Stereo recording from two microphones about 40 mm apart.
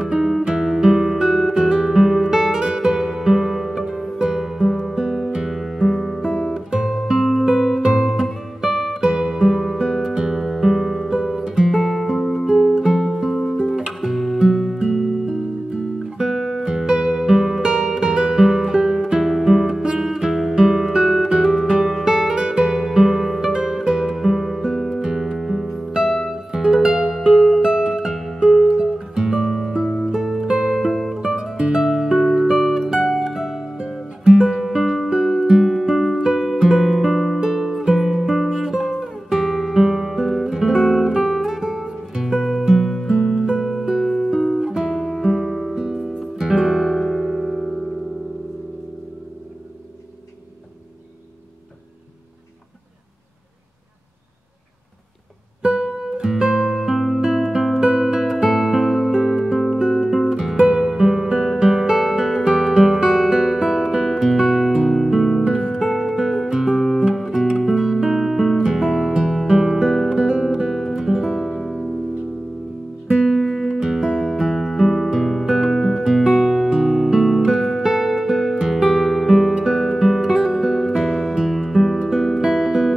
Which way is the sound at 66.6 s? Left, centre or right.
Centre.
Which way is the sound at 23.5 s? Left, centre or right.
Centre.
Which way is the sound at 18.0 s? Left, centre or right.
Centre.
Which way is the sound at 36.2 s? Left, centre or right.
Centre.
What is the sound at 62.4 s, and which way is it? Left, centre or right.
Guitar, centre.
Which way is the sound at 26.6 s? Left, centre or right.
Centre.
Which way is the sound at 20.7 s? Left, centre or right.
Centre.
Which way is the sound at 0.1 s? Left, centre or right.
Centre.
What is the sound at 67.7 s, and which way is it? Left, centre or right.
Music, centre.